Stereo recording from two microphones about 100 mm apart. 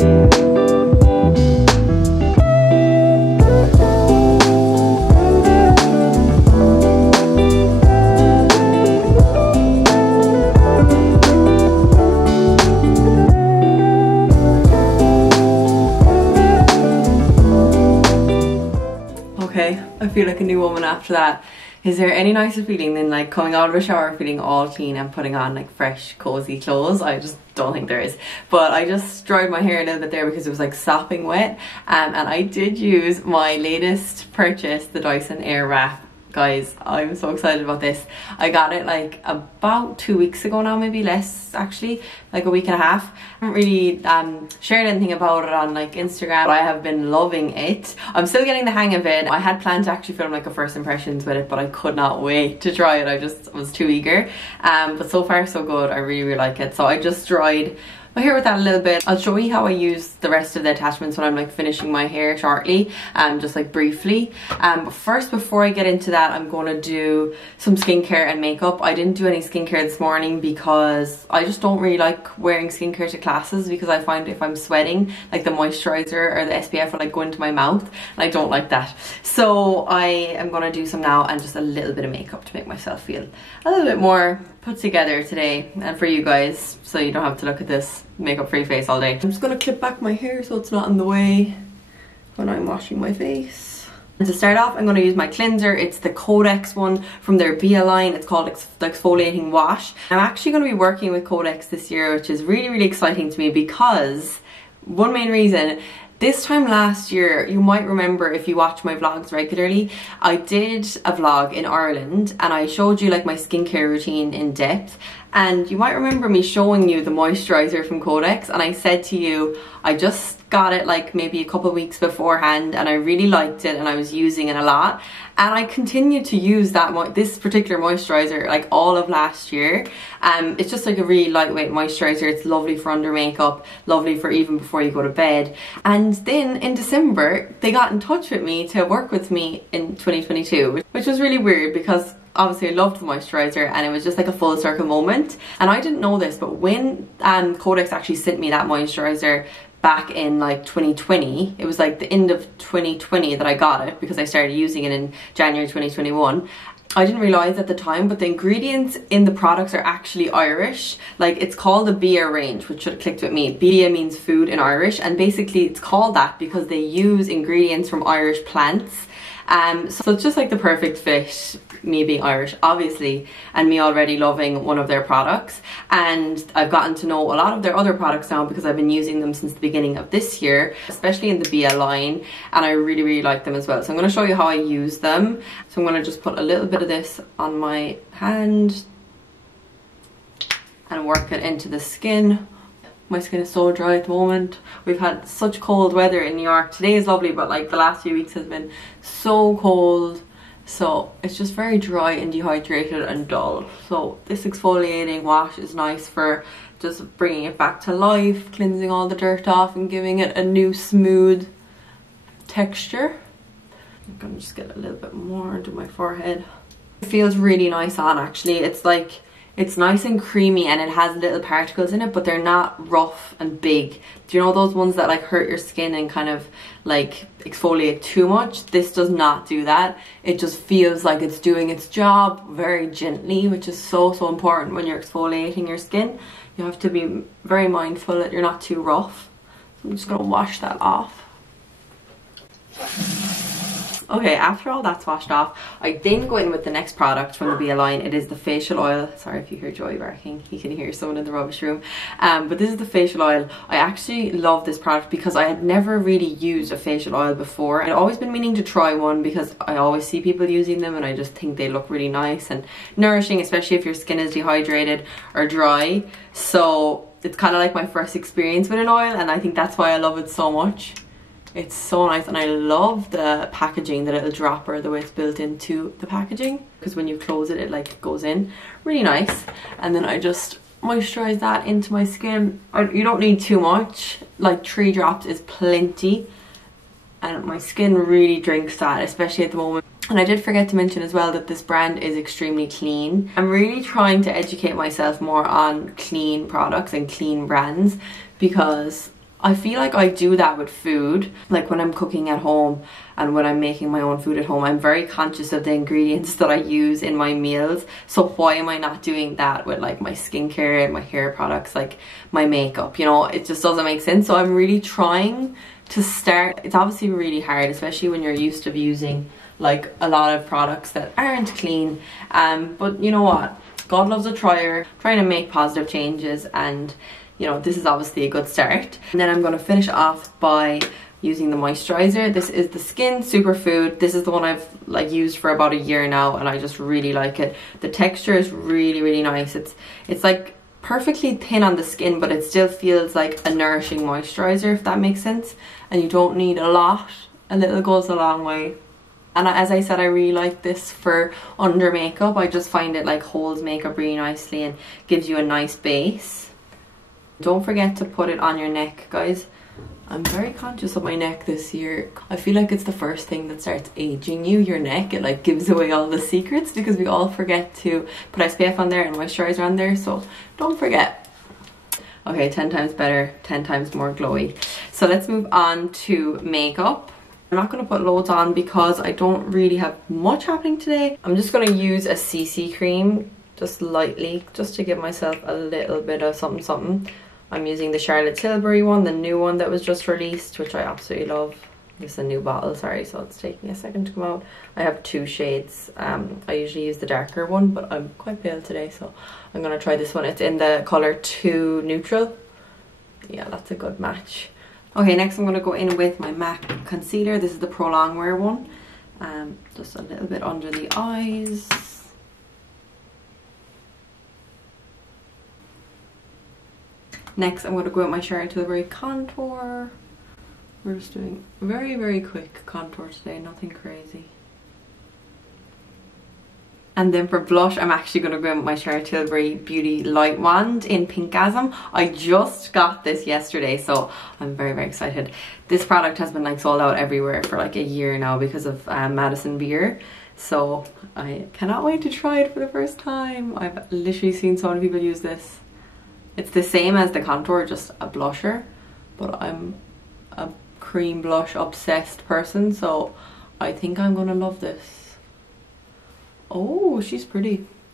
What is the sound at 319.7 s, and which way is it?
Speech, 10° left (ahead or behind).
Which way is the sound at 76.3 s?
5° right (ahead or behind).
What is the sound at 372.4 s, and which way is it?
Speech, 5° right (ahead or behind).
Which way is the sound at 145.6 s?
Centre (ahead or behind).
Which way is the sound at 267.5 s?
20° left (ahead or behind).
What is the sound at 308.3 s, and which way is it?
Speech, 5° right (ahead or behind).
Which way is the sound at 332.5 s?
5° right (ahead or behind).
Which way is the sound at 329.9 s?
Centre (ahead or behind).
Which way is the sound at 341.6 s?
5° right (ahead or behind).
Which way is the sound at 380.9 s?
5° left (ahead or behind).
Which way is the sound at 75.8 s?
15° left (ahead or behind).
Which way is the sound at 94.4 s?
5° right (ahead or behind).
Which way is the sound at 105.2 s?
15° left (ahead or behind).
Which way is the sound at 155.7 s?
5° right (ahead or behind).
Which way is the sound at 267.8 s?
5° left (ahead or behind).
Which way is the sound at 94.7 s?
5° left (ahead or behind).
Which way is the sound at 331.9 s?
10° left (ahead or behind).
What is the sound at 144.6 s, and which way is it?
Speech, 10° left (ahead or behind).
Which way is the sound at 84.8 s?
10° right (ahead or behind).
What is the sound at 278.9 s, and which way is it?
Speech, 10° left (ahead or behind).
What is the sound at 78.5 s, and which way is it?
A woman's voice, 10° left (ahead or behind).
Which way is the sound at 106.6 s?
Centre (ahead or behind).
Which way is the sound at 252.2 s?
Centre (ahead or behind).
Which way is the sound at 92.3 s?
10° left (ahead or behind).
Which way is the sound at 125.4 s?
Centre (ahead or behind).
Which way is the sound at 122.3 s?
Centre (ahead or behind).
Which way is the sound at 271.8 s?
5° left (ahead or behind).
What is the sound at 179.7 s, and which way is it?
Speech, centre (ahead or behind).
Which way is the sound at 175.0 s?
5° right (ahead or behind).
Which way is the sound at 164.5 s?
5° right (ahead or behind).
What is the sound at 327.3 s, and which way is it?
Speech, 15° left (ahead or behind).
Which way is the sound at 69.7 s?
10° right (ahead or behind).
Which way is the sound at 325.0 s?
10° right (ahead or behind).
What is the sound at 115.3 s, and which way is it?
A woman's voice, 15° left (ahead or behind).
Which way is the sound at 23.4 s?
10° right (ahead or behind).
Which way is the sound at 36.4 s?
5° right (ahead or behind).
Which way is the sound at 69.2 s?
10° left (ahead or behind).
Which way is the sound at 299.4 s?
5° right (ahead or behind).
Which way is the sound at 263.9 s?
Centre (ahead or behind).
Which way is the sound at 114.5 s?
Centre (ahead or behind).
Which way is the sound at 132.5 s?
5° right (ahead or behind).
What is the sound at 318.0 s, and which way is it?
Speech, 15° right (ahead or behind).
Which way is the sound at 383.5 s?
Centre (ahead or behind).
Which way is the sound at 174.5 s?
10° left (ahead or behind).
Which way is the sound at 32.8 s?
Centre (ahead or behind).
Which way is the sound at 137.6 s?
5° left (ahead or behind).